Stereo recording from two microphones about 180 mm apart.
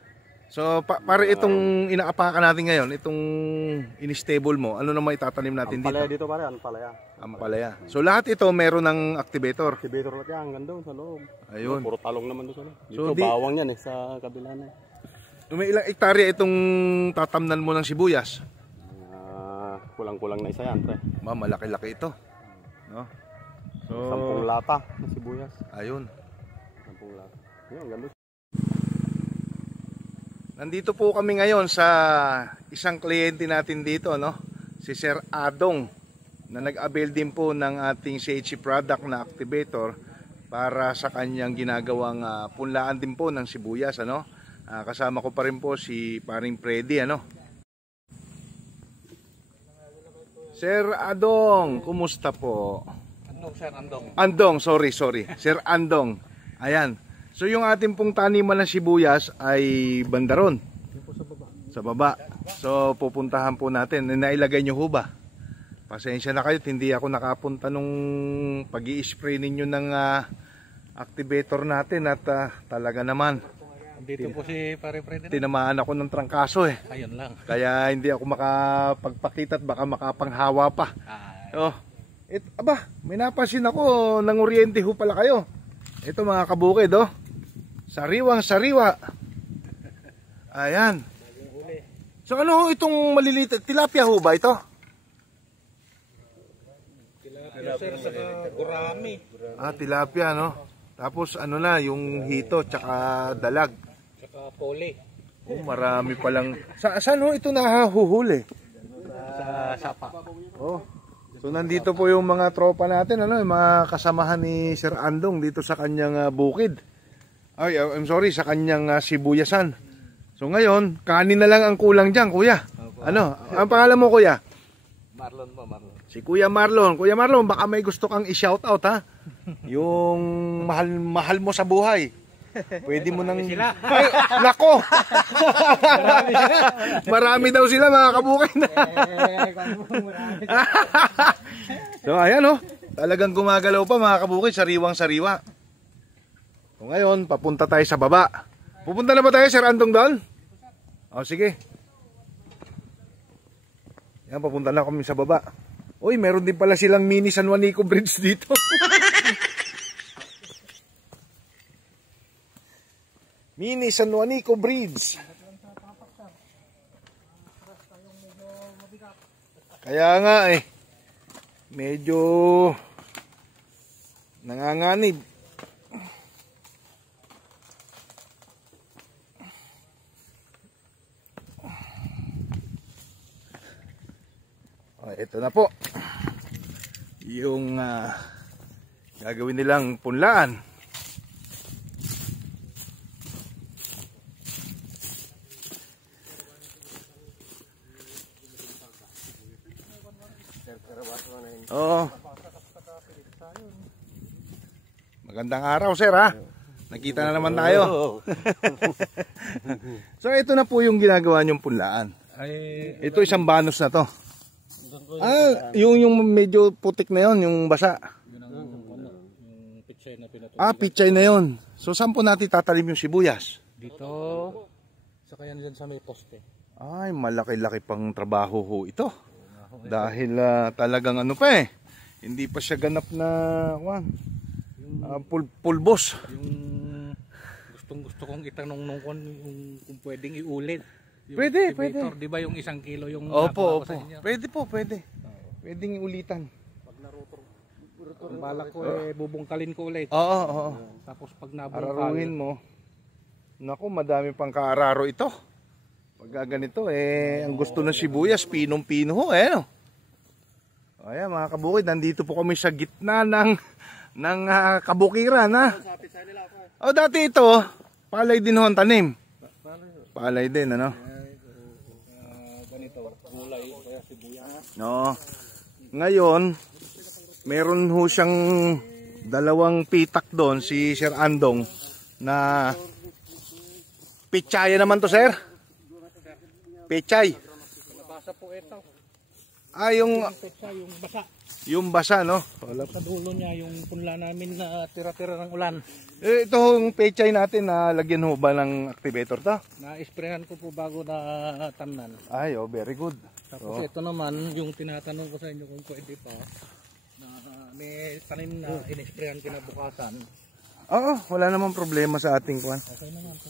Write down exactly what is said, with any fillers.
So pa pare itong inaapakan natin ngayon, itong in-stable mo, ano naman itatanim natin dito? Ampalaya dito pare, ampalaya. Ampalaya. So lahat ito meron ng activator. Activator lahat yan, hanggang doon sa loob. Ayun. Puro talong naman doon sa loob. Dito so, bawang yan eh, sa kabila na eh. May ilang hektarya itong tatamnan mo ng sibuyas? Uh, kulang-kulang na isa yan pre. Ma, malaki-laki ito. No? So, sampung lata ng sibuyas. Ayun. Sampung lata. Ayun, ganda. Nandito po kami ngayon sa isang kliyente natin dito, no? Si Sir Adong, na nag-avail din po ng ating C H C product na activator para sa kanyang ginagawang uh, punlaan din po ng sibuyas, ano? Uh, kasama ko pa rin po si paring Freddy, ano? Sir Adong, kumusta po? Andong, Sir Andong. Andong, sorry, sorry. Sir Andong. Ayan. So yung ating pong taniman ng sibuyas ay bandaron. Sa baba. Sa baba. So pupuntahan po natin. Nailagay nyo ho ba? Pasensya na kayo, hindi ako nakapunta nung pag-i-spray ninyo ng uh, activator natin at uh, talaga naman. Dito po si Pare Freddy. Tinamaan ako ng trangkaso eh. Ayun lang. Kaya hindi ako makapagpakita at baka makapanghawa pa. Ay. Oh, it, aba, may napansin ako, nangoriente ho pala kayo. Ito mga kabukid, oh. Sariwang sariwa. Ayan. So ano itong maliliit? Tilapia ho ba ito? Tilapia sir, saka gurami. Ah, tilapia, no? Tapos ano na, yung hito, tsaka dalag. Tsaka pole. Oh, marami palang. Sa, saan ho ito nahahuhuli? Sa sapa. Oh. So nandito po yung mga tropa natin, ano, yung mga kasamahan ni Sir Andong dito sa kanyang uh, bukid. Ay, I'm sorry, sa kanyang uh, sibuyasan. So ngayon, kanin na lang ang kulang dyan, kuya. Ano? Ang pangalan mo, kuya? Marlon po, Marlon. Si Kuya Marlon. Kuya Marlon, baka may gusto kang i-shoutout, ha? Yung mahal mahal mo sa buhay. Pwede mo nang... Ay, nako! Marami sila. Marami daw sila, mga kabukin. So, ayan, oh. Talagang gumagalaw pa, mga kabukin. Sariwang-sariwa. So, ngayon, papunta tayo sa baba. Pupunta na ba tayo, Sir Andong, doon? O, sige. Yan, papunta na kami sa baba. Uy, meron din pala silang mini San Juanico Bridge dito. Mini San Juanico Bridge. Kaya nga eh, medyo nanganganib. Oh, ito na po yung uh, gagawin nilang punlaan. Oo. Magandang araw, sir, ha? Nakita na naman tayo. So ito na po yung ginagawa niyong punlaan. Ay, ito isang banos na to. Ah, yung yung medyo putik na yon, yung basa. Yun ang yung pichay na pinatuloy. Ah, pichay na yon. So saan po natin tatalim yung sibuyas? Dito. Sa kaya diyan sa may poste. Ay, malaki-laki pang trabaho ho ito. Dahil uh, talagang ano pa eh, hindi pa siya ganap na one, uh, pul pulbos. Yung gustong gusto kong itanong nung kung, kung pwedeng iulit. Yung pwede, pwede. Di ba yung isang kilo yung opo, opo. Sa inyo? Pwede po, pwede. Pwedeng iulitan. Pag narotor, ang balak ko uh, eh, bubungkalin ko ulit. Oo, oo, oo. Tapos pag nabungkalin mo, naku, madami pang kaararo ito. Pag ganito eh, ang gusto ng sibuyas, pinong-pino ho, eh no? Ayan mga kabukid, nandito po kami sa gitna ng, ng uh, kabukiran, ha? O dati ito, palay din ho ang tanim. Palay din, ano? Ganito, gulay, kaya sibuyas. No. Ngayon, meron ho siyang dalawang pitak doon, si Sir Andong, na pitsaya naman to, sir? Pechay. Basa po ito. Ah, yung pechay, yung basa. Yung basa, no? Sa dulo niya, yung punla namin na tira-tira ng ulan. Eh, ito yung pechay natin, na lagyan ho ba ng activator to? Na-sprayan ko po bago na tamnan. Ay, oh, very good. Tapos so, ito naman, yung tinatanong ko sa inyo kung pwede pa, na may tanim na in-sprayan kinabukasan. Oo, wala namang problema sa ating kwan. Okay naman.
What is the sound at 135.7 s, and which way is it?
A man's voice, centre (ahead or behind).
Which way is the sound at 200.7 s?
25° left (ahead or behind).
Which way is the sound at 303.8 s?
20° right (ahead or behind).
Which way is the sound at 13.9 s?
Centre (ahead or behind).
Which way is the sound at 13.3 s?
15° left (ahead or behind).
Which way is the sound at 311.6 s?
Centre (ahead or behind).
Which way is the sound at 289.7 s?
Centre (ahead or behind).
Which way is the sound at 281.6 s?
25° left (ahead or behind).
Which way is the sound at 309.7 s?
65° right (ahead or behind).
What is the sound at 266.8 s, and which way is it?
A man's voice, 5° right (ahead or behind).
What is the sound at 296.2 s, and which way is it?
Speech, centre (ahead or behind).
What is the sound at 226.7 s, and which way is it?
A man's voice, 25° right (ahead or behind).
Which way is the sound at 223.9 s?
5° left (ahead or behind).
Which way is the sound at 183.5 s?
10° right (ahead or behind).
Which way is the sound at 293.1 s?
50° right (ahead or behind).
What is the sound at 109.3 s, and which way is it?
Speech, 10° left (ahead or behind).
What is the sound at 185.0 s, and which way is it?
Speech, 20° right (ahead or behind).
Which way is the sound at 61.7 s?
5° right (ahead or behind).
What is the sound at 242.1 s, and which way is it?
A man's voice, 5° left (ahead or behind).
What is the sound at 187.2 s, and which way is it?
Speech, 20° right (ahead or behind).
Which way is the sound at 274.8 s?
15° right (ahead or behind).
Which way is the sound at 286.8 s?
Centre (ahead or behind).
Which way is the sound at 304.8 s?
55° right (ahead or behind).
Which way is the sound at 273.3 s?
30° left (ahead or behind).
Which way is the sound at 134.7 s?
15° left (ahead or behind).